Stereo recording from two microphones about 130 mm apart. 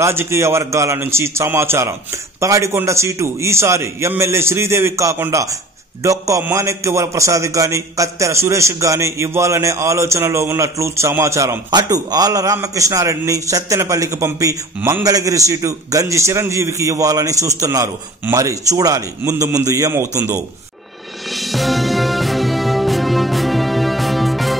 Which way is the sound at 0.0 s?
20° right (ahead or behind).